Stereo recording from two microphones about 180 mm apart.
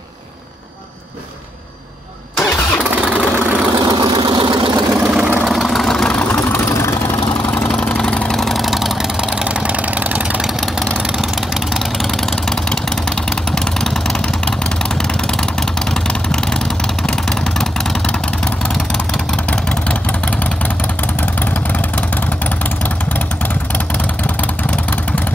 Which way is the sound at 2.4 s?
15° left (ahead or behind).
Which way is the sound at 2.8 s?
5° right (ahead or behind).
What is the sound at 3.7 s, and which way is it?
Vehicle, 20° right (ahead or behind).